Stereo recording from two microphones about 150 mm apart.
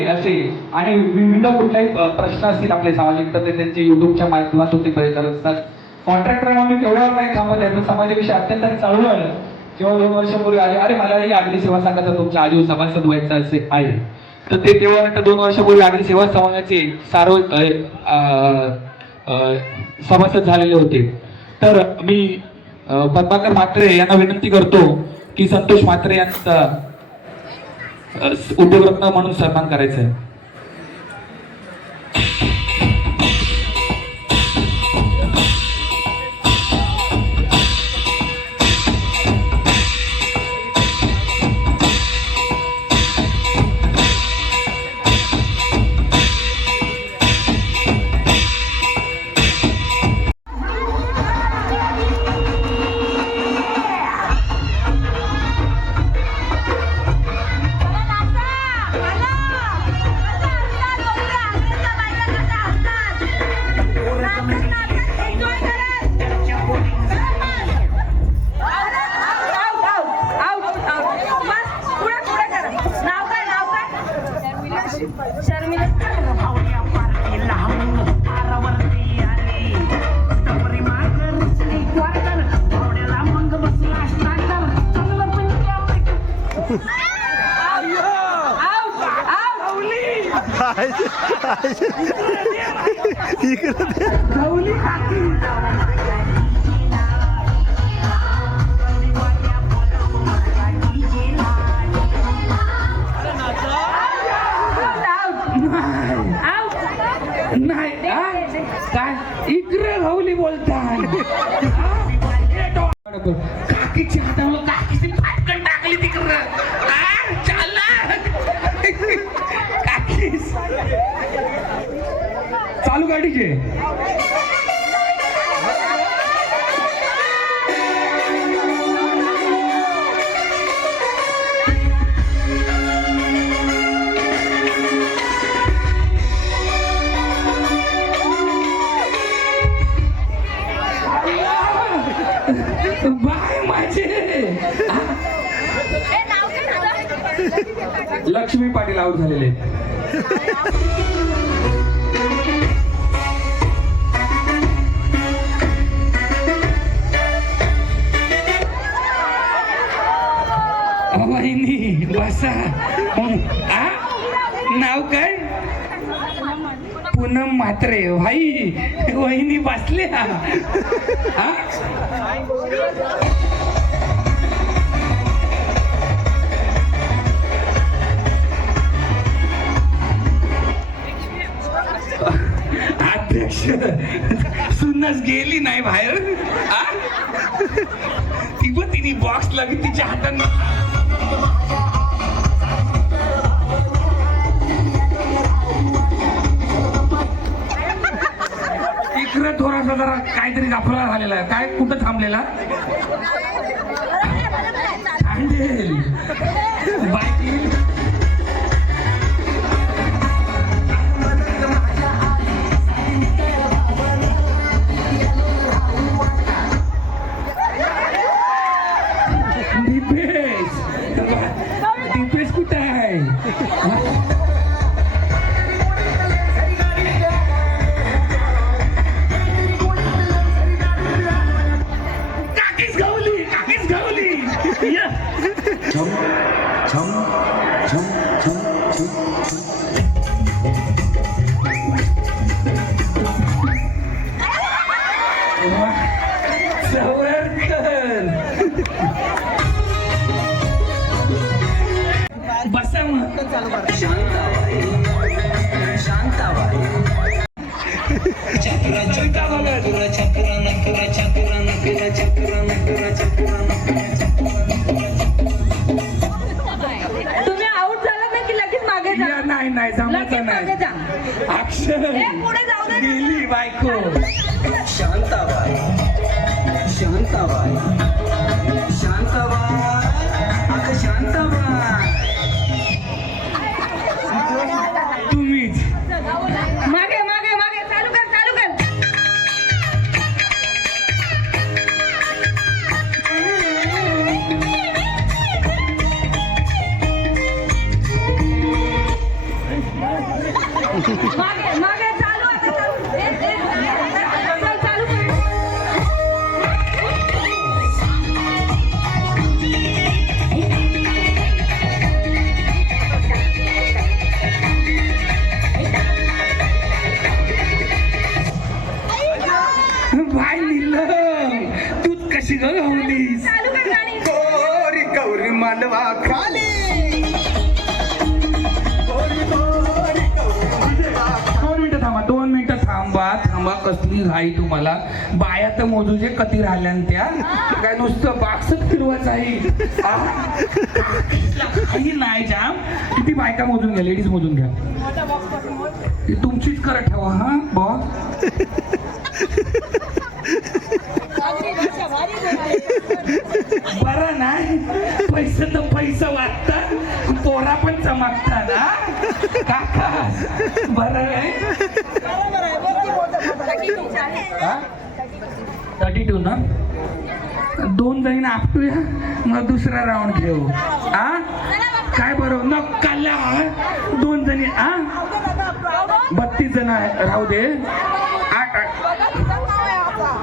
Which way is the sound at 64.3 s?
10° left (ahead or behind).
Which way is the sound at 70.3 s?
5° left (ahead or behind).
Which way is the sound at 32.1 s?
45° right (ahead or behind).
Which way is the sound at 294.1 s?
70° right (ahead or behind).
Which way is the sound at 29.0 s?
45° right (ahead or behind).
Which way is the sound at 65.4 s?
10° left (ahead or behind).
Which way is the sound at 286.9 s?
75° right (ahead or behind).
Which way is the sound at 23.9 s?
45° right (ahead or behind).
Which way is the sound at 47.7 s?
50° right (ahead or behind).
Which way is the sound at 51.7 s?
20° right (ahead or behind).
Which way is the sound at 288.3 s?
70° right (ahead or behind).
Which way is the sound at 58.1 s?
5° right (ahead or behind).